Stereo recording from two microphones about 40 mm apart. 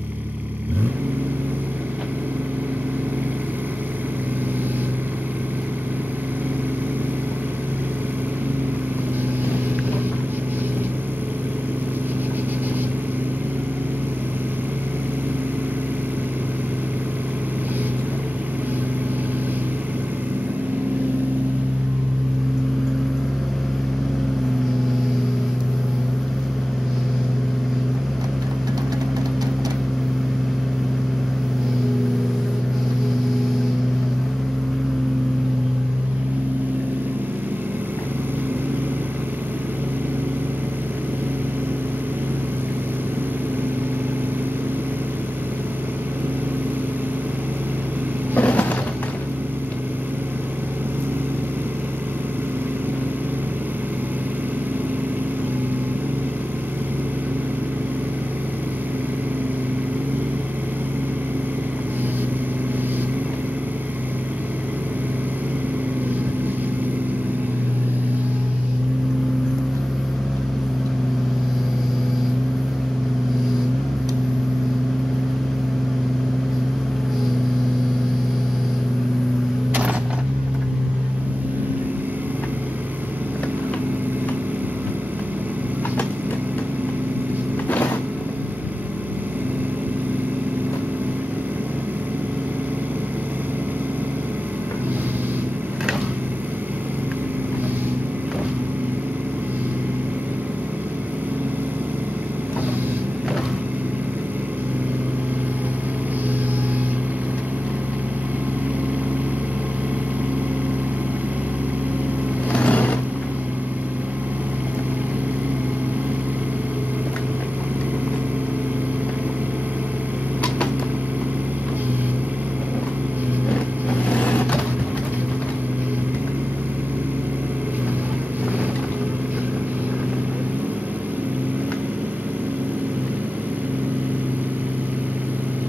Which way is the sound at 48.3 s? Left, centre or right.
Left.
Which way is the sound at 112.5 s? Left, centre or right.
Left.